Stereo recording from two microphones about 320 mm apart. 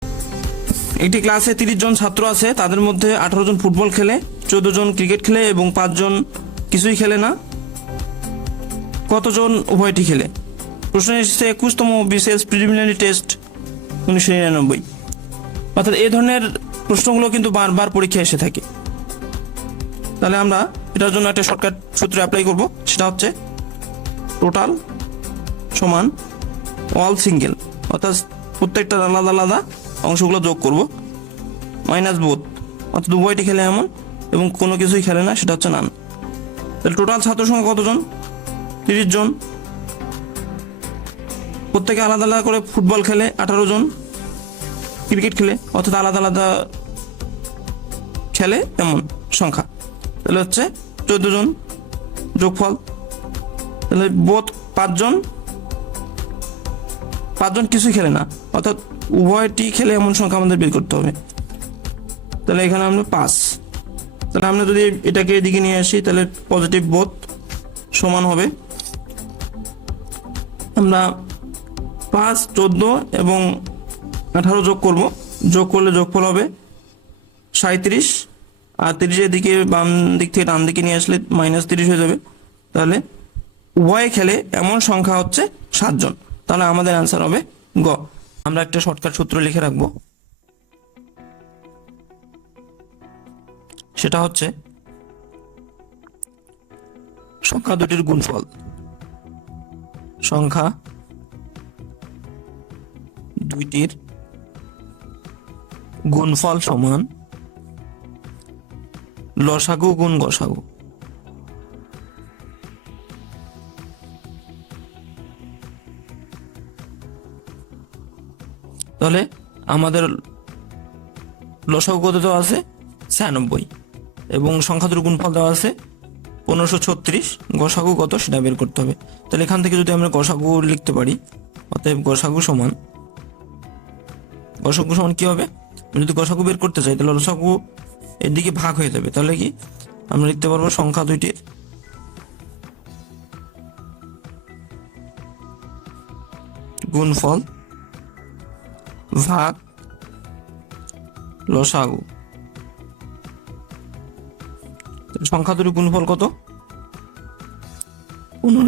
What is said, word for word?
একটি ক্লাসে তিরিশ জন ছাত্র আছে, তাদের মধ্যে আঠারো জন ফুটবল খেলে, চোদ্দ জন ক্রিকেট খেলে এবং পাঁচজন কিছুই খেলে না। কতজন উভয়টি খেলে? প্রশ্ন এসেছে একুশতম বিশেষ প্রিলিমিনারি টেস্ট উনিশশো নিরানব্বই। অর্থাৎ এই ধরনের প্রশ্নগুলো কিন্তু বারবার পরীক্ষায় এসে থাকে। তাহলে আমরা এটার জন্য একটা শর্টকাট সূত্র অ্যাপ্লাই করব, সেটা হচ্ছে টোটাল সমান অল সিঙ্গেল, অর্থাৎ প্রত্যেকটা আলাদা আলাদা অংশগুলো যোগ করব, মাইনাস বোথ, অর্থাৎ উভয়টি খেলে এমন এবং কোনো কিছুই খেলে না, সেটা হচ্ছে নান। তাহলে টোটাল ছাত্র সংখ্যা কতজন? তিরিশ জন। প্রত্যেকে আলাদা আলাদা করে ফুটবল খেলে আঠারো জন, ক্রিকেট খেলে অর্থাৎ আলাদা আলাদা খেলে এমন সংখ্যা, তাহলে হচ্ছে চোদ্দ জন যোগফল। তাহলে বোধ পাঁচজন, পাঁচজন কিছুই খেলে না, অর্থাৎ উভয়টি খেলে এমন সংখ্যা আমাদের বের করতে হবে। তাহলে এখানে আমরা পাঁচ। তাহলে আমরা যদি এটাকে এদিকে নিয়ে আসি তাহলে পজিটিভ বোধ সমান হবে আমরা পাঁচ, চোদ্দ এবং আঠারো যোগ করব, যোগ করলে যোগফল হবে সাঁত্রিশ, আর তিরিশের দিকে বাম দিক থেকে ডান দিকে নিয়ে আসলে মাইনাস তিরিশ হয়ে যাবে। তাহলে উভয়ে খেলে এমন সংখ্যা হচ্ছে সাতজন। তাহলে আমাদের অ্যান্সার হবে গ। আমরা একটা শর্টকাট সূত্র লিখে রাখবো, সেটা হচ্ছে সংখ্যা দুটির গুণফল, সংখ্যা দুইটির গুণফল সমান লসাগু গুণ গসাগু। তাহলে আমাদের লসাগু কত দেওয়া আছে? ছিয়ানব্বই, এবং সংখ্যা দুটির গুণফল দেওয়া আছে পনেরোশো ছত্রিশ। গসাগু কত সেটা বের করতে হবে। তাহলে এখান থেকে যদি আমরা গসাগু লিখতে পারি, অতএব গসাগু সমান, গসাগু সমান কি হবে? যদি গসাগু বের করতে চাই তাহলে লসাগু এর দিকে ভাগ হয়ে যাবে। তাহলে কি আমরা লিখতে পারবো সংখ্যা দুইটির গুণফল ভাগ লসাগু। সংখ্যা দুটির গুণফল কত? পনেরোশো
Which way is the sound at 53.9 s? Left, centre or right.
Right.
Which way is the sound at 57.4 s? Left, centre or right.
Right.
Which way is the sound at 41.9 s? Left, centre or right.
Right.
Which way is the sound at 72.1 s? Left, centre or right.
Right.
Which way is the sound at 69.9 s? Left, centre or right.
Centre.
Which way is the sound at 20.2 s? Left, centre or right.
Right.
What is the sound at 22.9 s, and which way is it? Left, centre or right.
A man's voice, right.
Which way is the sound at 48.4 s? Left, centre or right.
Right.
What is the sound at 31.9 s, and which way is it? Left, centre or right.
A man's voice, right.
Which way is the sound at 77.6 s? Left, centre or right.
Right.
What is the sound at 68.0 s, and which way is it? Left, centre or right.
Speech, right.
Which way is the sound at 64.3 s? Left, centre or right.
Right.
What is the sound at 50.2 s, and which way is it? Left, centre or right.
A man's voice, right.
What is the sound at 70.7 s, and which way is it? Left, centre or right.
Speech, right.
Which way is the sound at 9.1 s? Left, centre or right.
Right.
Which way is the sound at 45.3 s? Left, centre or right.
Right.